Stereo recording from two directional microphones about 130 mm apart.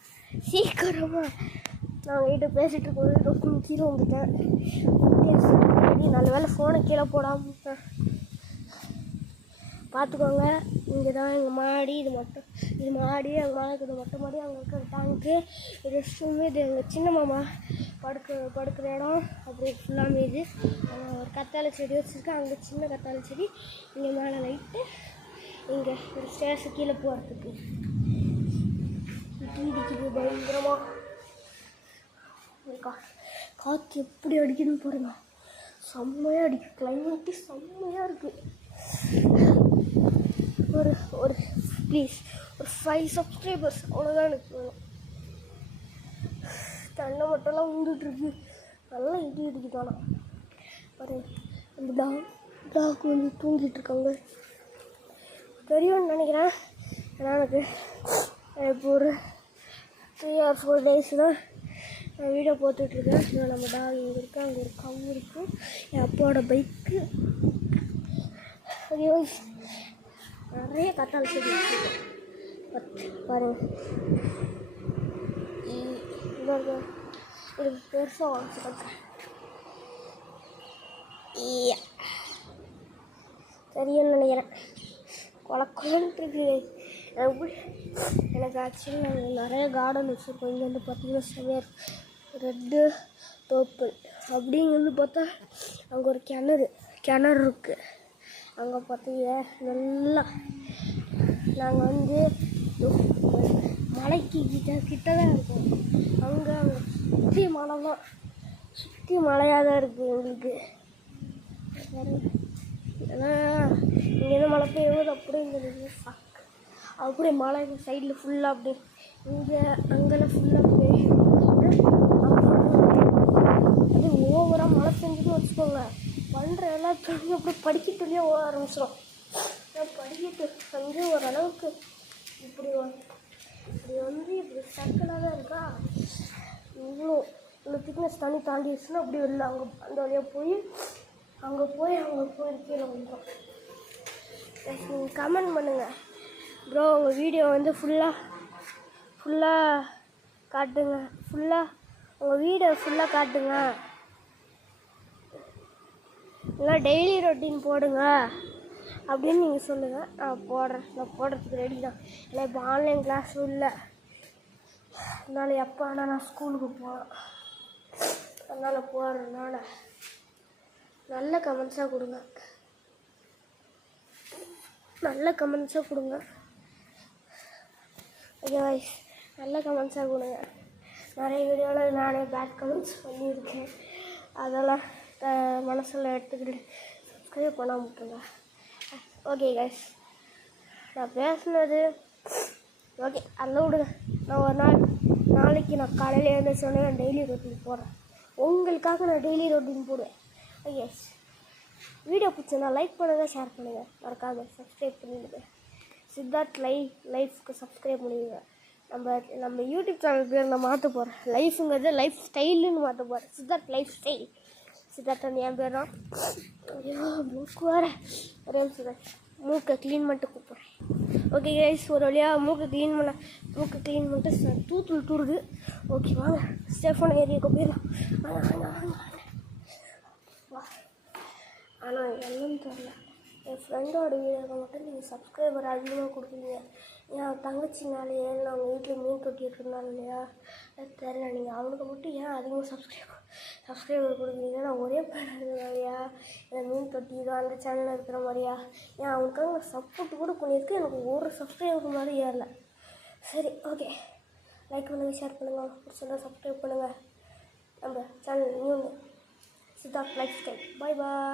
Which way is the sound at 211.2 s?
15° left (ahead or behind).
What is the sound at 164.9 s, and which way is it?
Speech, 20° left (ahead or behind).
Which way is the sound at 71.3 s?
90° left.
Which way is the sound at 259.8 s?
20° left (ahead or behind).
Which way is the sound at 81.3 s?
45° left (ahead or behind).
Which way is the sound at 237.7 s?
15° left (ahead or behind).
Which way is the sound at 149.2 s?
10° left (ahead or behind).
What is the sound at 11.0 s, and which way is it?
Speech, 30° left (ahead or behind).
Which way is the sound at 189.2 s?
5° left (ahead or behind).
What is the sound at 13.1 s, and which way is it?
Speech, 20° left (ahead or behind).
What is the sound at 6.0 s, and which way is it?
Speech, 25° left (ahead or behind).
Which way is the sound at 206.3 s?
15° left (ahead or behind).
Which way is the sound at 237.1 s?
10° left (ahead or behind).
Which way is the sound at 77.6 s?
35° left (ahead or behind).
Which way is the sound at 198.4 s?
20° left (ahead or behind).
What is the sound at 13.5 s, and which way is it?
Speech, 40° left (ahead or behind).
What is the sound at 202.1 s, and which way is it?
Speech, 15° left (ahead or behind).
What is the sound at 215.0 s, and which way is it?
A woman's voice, 5° left (ahead or behind).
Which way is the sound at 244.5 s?
20° left (ahead or behind).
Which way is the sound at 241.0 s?
Centre (ahead or behind).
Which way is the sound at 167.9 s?
20° left (ahead or behind).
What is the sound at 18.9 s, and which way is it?
A woman's voice, 60° left (ahead or behind).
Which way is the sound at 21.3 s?
65° left (ahead or behind).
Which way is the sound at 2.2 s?
20° left (ahead or behind).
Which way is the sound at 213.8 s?
15° left (ahead or behind).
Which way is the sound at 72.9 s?
50° left (ahead or behind).